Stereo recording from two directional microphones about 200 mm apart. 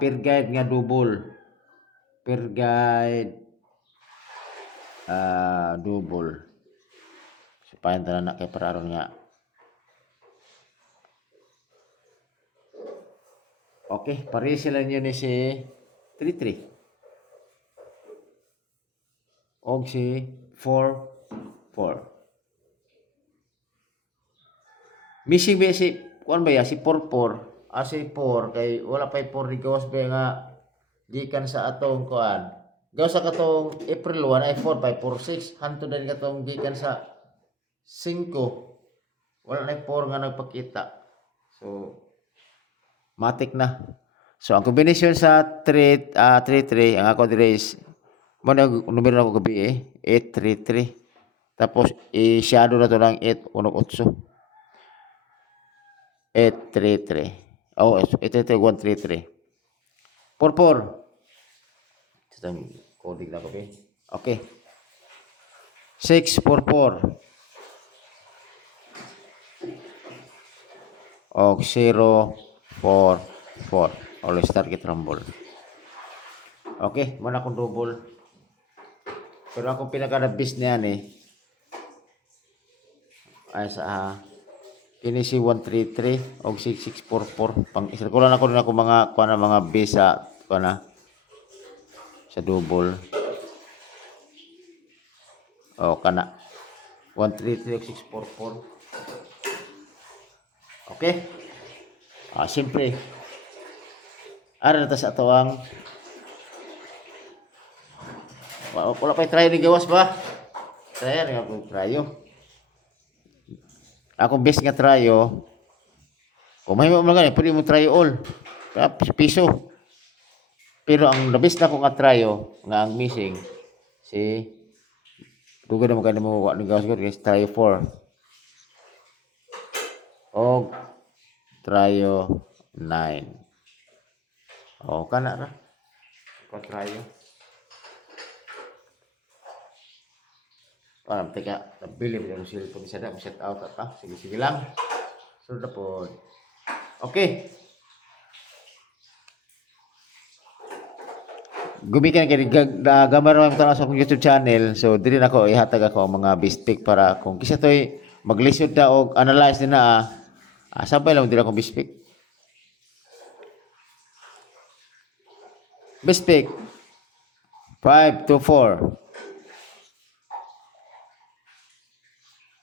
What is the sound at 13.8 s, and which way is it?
Speech, 40° left (ahead or behind).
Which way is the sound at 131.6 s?
30° left (ahead or behind).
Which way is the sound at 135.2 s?
15° left (ahead or behind).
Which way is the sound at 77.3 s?
5° left (ahead or behind).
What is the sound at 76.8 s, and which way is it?
Speech, 20° left (ahead or behind).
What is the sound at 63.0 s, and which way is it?
Speech, 15° right (ahead or behind).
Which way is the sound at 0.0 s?
55° left (ahead or behind).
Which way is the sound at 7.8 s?
40° left (ahead or behind).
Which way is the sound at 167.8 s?
40° left (ahead or behind).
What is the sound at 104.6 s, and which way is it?
Speech, 35° left (ahead or behind).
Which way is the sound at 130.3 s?
10° right (ahead or behind).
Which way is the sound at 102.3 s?
30° left (ahead or behind).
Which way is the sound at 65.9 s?
40° left (ahead or behind).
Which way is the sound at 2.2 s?
55° left (ahead or behind).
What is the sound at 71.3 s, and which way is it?
Speech, 35° left (ahead or behind).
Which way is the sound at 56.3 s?
35° left (ahead or behind).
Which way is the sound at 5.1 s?
40° left (ahead or behind).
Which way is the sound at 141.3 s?
Centre (ahead or behind).